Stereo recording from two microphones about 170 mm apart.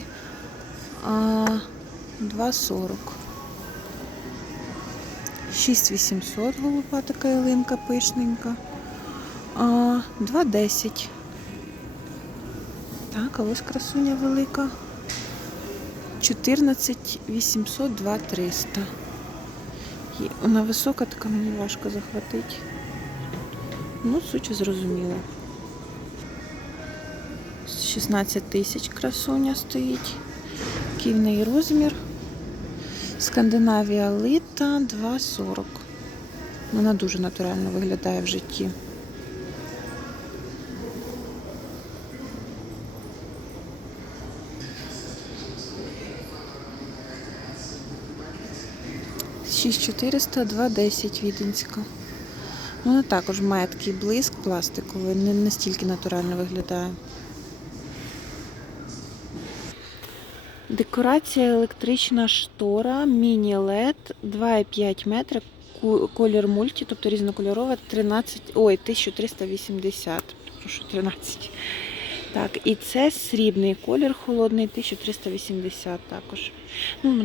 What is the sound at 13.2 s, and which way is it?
Speech, 5° left (ahead or behind).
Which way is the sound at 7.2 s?
25° left (ahead or behind).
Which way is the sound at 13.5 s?
20° left (ahead or behind).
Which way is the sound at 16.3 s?
15° left (ahead or behind).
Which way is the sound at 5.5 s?
15° left (ahead or behind).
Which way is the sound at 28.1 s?
5° left (ahead or behind).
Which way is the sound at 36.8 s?
15° left (ahead or behind).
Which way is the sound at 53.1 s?
10° left (ahead or behind).